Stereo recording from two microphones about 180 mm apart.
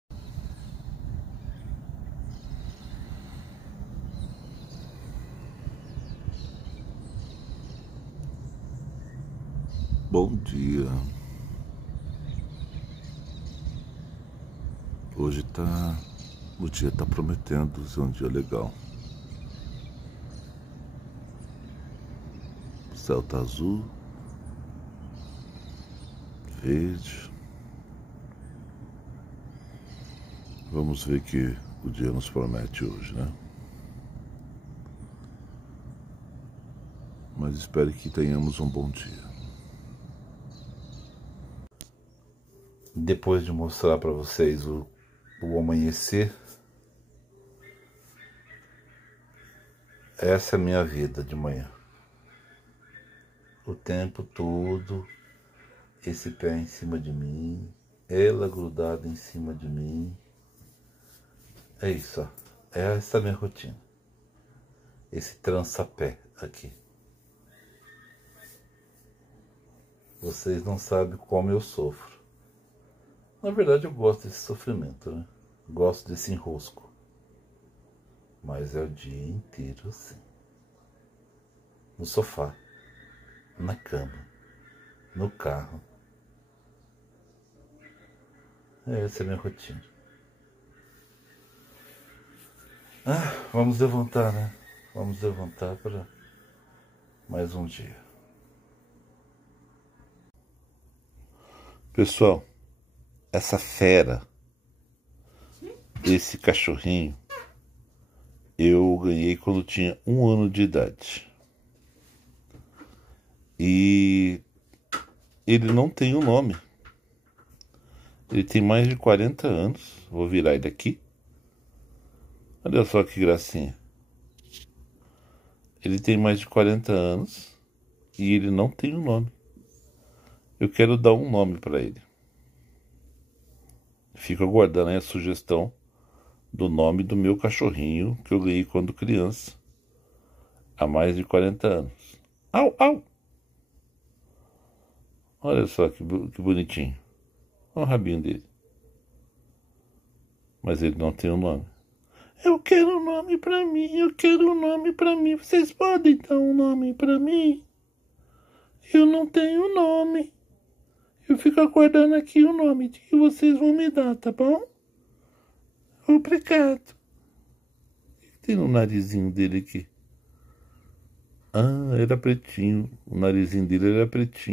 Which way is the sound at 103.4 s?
20° right (ahead or behind).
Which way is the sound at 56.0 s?
10° left (ahead or behind).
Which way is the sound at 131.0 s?
5° left (ahead or behind).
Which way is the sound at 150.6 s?
Centre (ahead or behind).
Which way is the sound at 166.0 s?
5° right (ahead or behind).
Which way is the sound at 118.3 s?
10° right (ahead or behind).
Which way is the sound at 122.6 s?
Centre (ahead or behind).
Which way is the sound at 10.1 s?
5° right (ahead or behind).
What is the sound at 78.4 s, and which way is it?
Speech, 5° left (ahead or behind).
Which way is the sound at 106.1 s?
5° right (ahead or behind).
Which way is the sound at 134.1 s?
Centre (ahead or behind).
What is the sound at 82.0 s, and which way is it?
Speech, 10° left (ahead or behind).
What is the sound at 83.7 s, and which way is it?
Speech, 10° left (ahead or behind).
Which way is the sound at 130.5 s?
Centre (ahead or behind).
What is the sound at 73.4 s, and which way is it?
Speech, 10° left (ahead or behind).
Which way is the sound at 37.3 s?
15° right (ahead or behind).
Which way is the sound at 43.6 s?
10° left (ahead or behind).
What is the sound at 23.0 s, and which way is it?
Speech, centre (ahead or behind).